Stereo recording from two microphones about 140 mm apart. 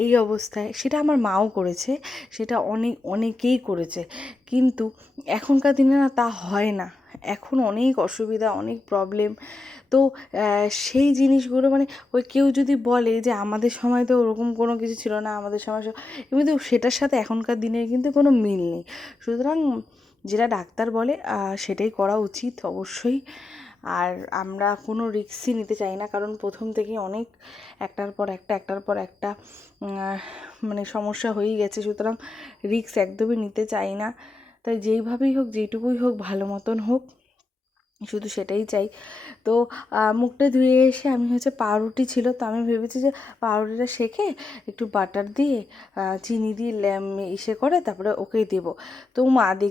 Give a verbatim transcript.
এই অবস্থায়। সেটা আমার মাও করেছে, সেটা অনেক অনেকেই করেছে, কিন্তু এখনকার দিনে না তা হয় না। এখন অনেক অসুবিধা, অনেক প্রবলেম। তো সেই জিনিসগুলো মানে ওই কেউ যদি বলে যে আমাদের সময় তো ওরকম কোনো কিছু ছিল না, আমাদের সময় কিন্তু সেটার সাথে এখনকার দিনের কিন্তু কোনো মিল নেই। সুতরাং যেটা ডাক্তার বলে সেটাই করা উচিত অবশ্যই। আর আমরা কোনো রিস্কই নিতে চাই না, কারণ প্রথম থেকেই অনেক একটার পর একটা একটার পর একটা মানে সমস্যা হয়েই গেছে। সুতরাং রিস্ক একদমই নিতে চাই না। তাই যেইভাবেই হোক, যেইটুকুই হোক, ভালো মতন হোক, শুধু সেটাই চাই। তো মুখটা ধুয়ে এসে আমি হচ্ছে পাউরুটি ছিল, তো আমি ভেবেছি যে পাউরুটিটা সেঁকে একটু বাটার দিয়ে চিনি দিয়ে ইসে করে তারপরে ওকেই দেবো। তো মা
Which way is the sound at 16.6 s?
Centre (ahead or behind).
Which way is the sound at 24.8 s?
Centre (ahead or behind).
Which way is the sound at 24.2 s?
20° left (ahead or behind).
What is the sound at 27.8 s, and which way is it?
Speech, centre (ahead or behind).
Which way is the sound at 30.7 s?
10° left (ahead or behind).